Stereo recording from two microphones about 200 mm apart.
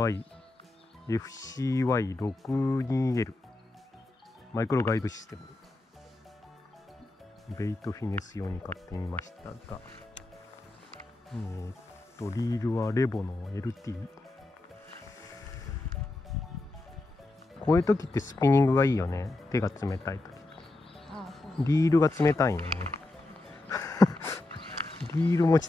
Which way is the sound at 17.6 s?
15° left (ahead or behind).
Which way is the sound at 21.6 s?
15° left (ahead or behind).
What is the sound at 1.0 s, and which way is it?
Speech, 15° left (ahead or behind).